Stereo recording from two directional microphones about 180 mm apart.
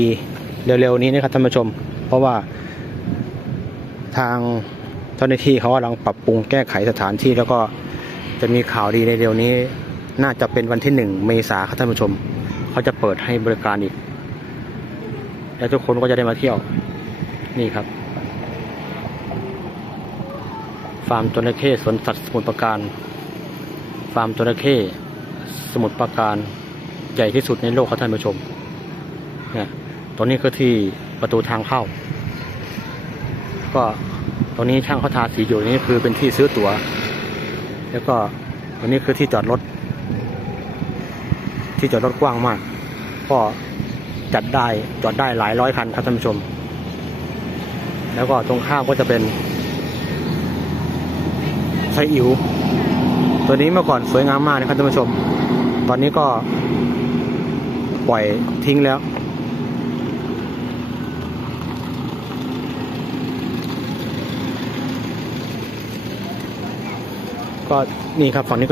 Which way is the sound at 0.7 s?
Centre (ahead or behind).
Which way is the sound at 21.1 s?
5° right (ahead or behind).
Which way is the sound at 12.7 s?
10° right (ahead or behind).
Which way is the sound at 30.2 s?
10° right (ahead or behind).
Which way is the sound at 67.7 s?
25° right (ahead or behind).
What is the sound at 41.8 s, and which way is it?
Speech, 15° right (ahead or behind).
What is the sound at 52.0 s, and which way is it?
Speech, 15° right (ahead or behind).